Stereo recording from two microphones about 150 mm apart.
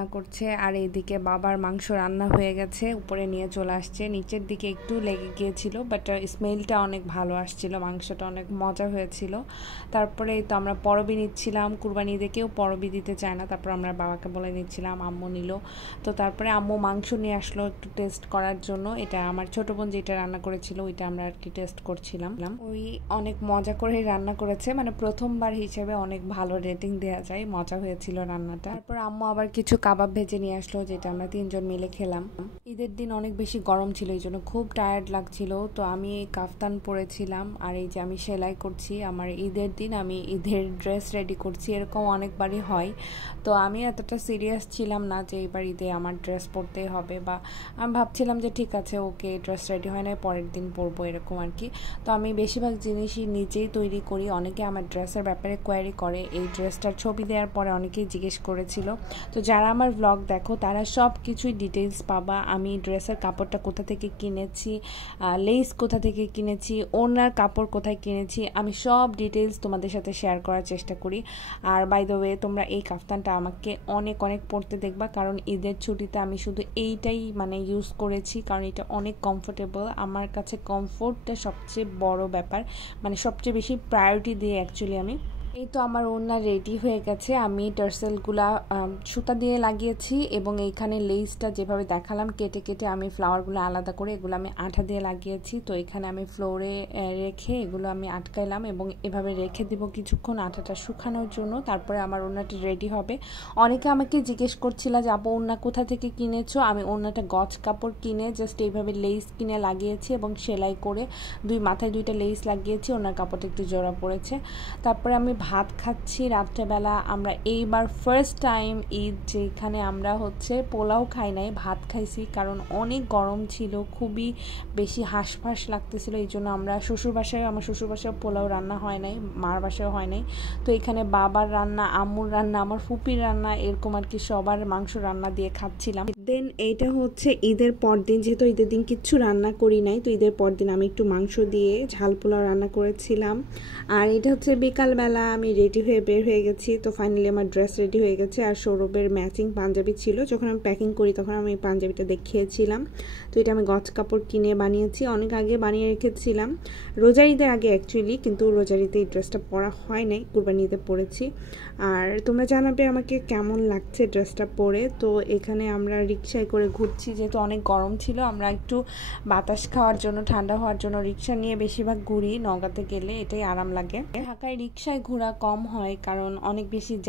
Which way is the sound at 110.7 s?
30° left (ahead or behind).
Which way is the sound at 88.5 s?
35° left (ahead or behind).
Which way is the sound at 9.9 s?
40° left (ahead or behind).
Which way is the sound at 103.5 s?
30° left (ahead or behind).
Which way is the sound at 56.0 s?
35° left (ahead or behind).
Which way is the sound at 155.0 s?
30° left (ahead or behind).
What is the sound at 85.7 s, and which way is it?
Speech, 30° left (ahead or behind).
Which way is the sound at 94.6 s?
40° left (ahead or behind).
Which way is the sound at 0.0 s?
75° left (ahead or behind).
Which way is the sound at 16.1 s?
50° left (ahead or behind).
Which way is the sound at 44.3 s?
50° left (ahead or behind).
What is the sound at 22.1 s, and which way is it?
A woman's voice, 45° left (ahead or behind).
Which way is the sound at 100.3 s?
35° left (ahead or behind).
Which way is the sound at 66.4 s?
45° left (ahead or behind).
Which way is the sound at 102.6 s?
45° left (ahead or behind).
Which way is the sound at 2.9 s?
50° left (ahead or behind).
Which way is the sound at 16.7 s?
35° left (ahead or behind).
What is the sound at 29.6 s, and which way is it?
A woman's voice, 85° left.